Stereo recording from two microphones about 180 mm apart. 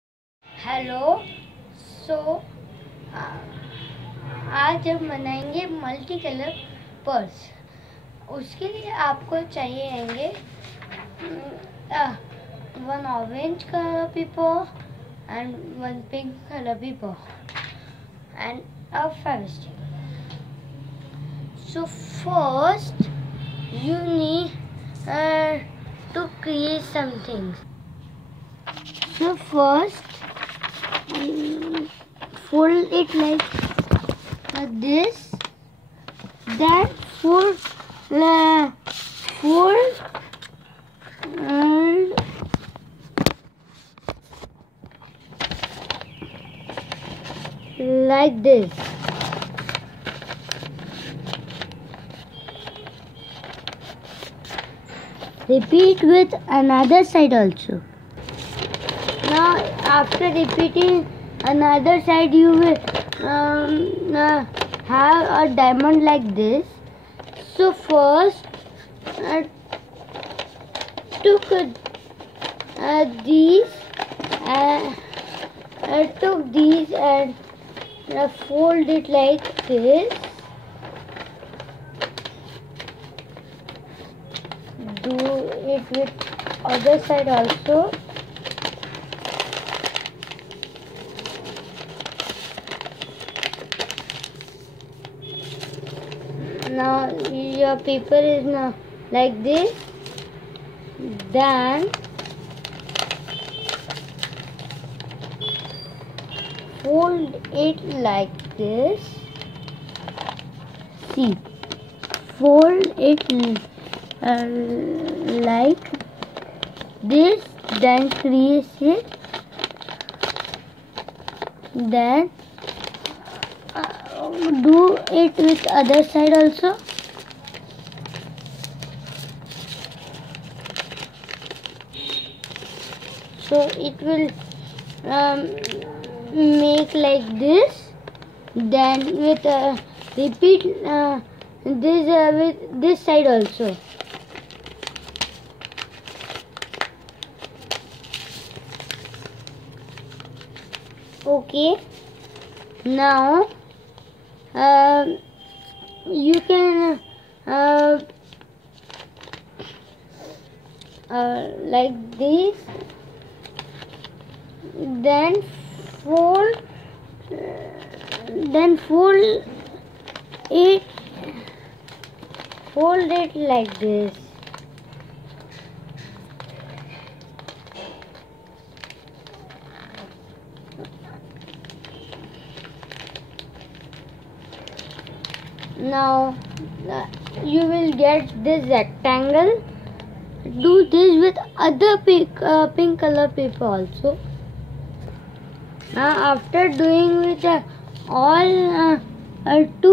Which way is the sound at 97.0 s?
5° left (ahead or behind).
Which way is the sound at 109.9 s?
5° right (ahead or behind).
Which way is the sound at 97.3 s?
5° right (ahead or behind).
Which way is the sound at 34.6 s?
15° right (ahead or behind).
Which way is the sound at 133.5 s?
20° right (ahead or behind).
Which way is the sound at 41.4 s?
15° right (ahead or behind).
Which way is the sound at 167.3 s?
Centre (ahead or behind).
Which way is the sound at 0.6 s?
5° right (ahead or behind).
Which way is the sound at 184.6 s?
Centre (ahead or behind).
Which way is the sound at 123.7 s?
Centre (ahead or behind).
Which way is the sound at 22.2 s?
Centre (ahead or behind).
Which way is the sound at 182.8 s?
5° left (ahead or behind).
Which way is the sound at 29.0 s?
15° right (ahead or behind).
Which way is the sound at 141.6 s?
15° right (ahead or behind).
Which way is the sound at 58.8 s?
5° right (ahead or behind).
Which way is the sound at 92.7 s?
5° right (ahead or behind).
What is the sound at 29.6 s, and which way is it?
Speech, 5° right (ahead or behind).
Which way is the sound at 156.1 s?
10° right (ahead or behind).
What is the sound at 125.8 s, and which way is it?
Speech, 10° right (ahead or behind).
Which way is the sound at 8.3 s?
5° right (ahead or behind).